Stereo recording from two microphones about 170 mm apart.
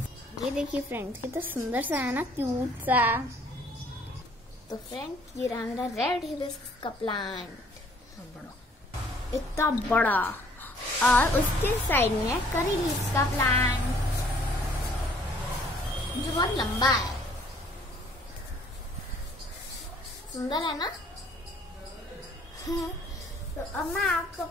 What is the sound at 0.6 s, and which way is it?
A woman's voice, 10° right (ahead or behind).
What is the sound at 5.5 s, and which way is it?
A woman's voice, 20° left (ahead or behind).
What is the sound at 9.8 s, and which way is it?
A woman's voice, 10° left (ahead or behind).